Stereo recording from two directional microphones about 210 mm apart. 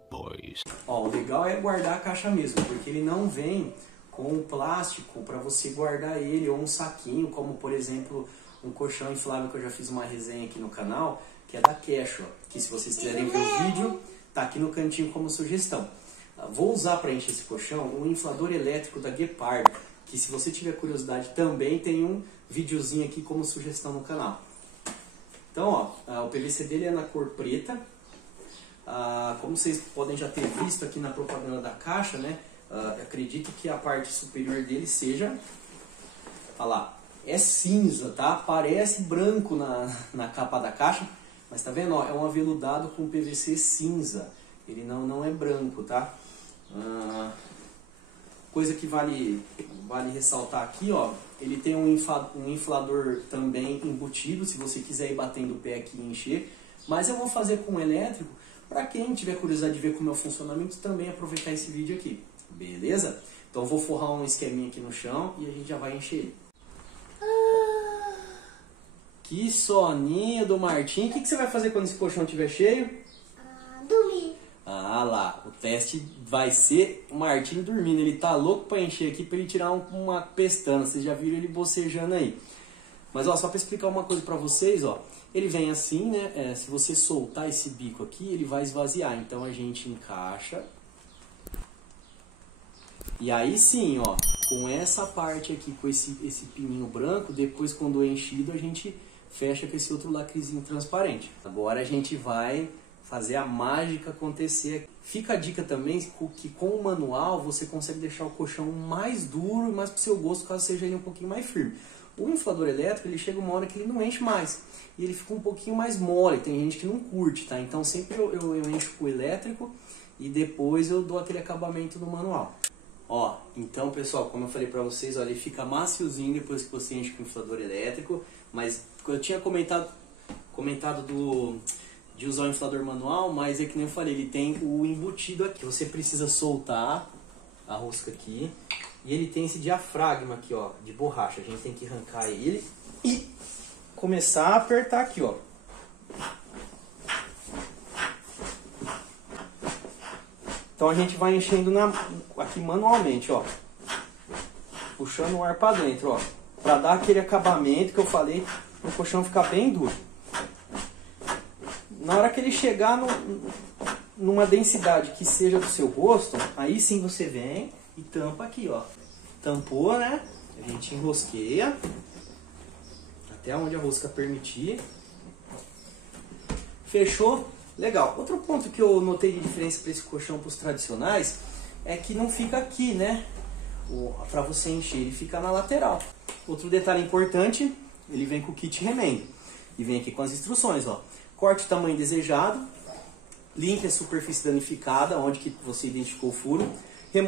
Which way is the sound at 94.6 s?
30° left (ahead or behind).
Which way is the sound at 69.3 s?
25° left (ahead or behind).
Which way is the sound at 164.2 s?
10° left (ahead or behind).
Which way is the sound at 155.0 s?
10° left (ahead or behind).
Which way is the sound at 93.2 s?
25° left (ahead or behind).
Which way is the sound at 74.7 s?
25° left (ahead or behind).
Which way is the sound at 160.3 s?
Centre (ahead or behind).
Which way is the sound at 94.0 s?
Centre (ahead or behind).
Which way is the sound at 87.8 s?
25° left (ahead or behind).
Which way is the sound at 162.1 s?
10° left (ahead or behind).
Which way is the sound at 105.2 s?
20° left (ahead or behind).